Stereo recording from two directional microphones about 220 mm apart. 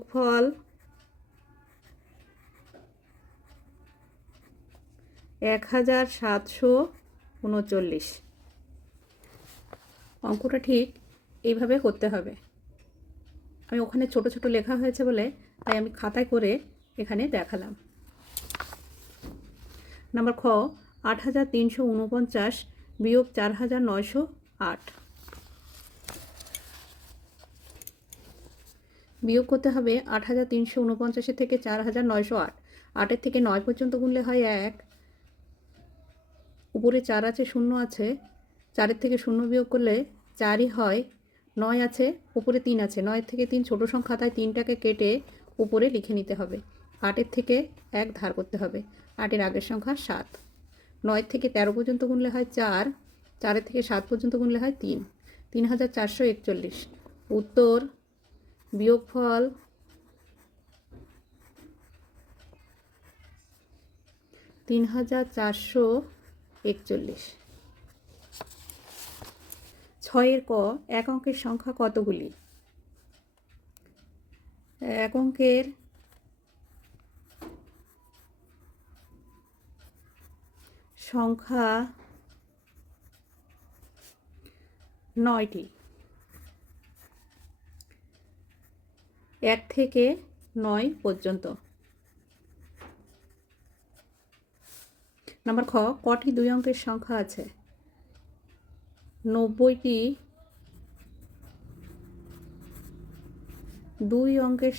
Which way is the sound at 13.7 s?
10° left (ahead or behind).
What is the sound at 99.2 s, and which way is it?
Speech, 15° left (ahead or behind).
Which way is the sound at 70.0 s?
10° left (ahead or behind).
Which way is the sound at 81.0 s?
10° left (ahead or behind).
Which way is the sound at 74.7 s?
15° left (ahead or behind).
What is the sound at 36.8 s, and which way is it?
Speech, 20° left (ahead or behind).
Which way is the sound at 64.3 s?
15° left (ahead or behind).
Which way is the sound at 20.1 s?
10° left (ahead or behind).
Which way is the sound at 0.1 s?
10° left (ahead or behind).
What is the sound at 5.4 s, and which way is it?
Speech, 10° left (ahead or behind).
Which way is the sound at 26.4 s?
15° right (ahead or behind).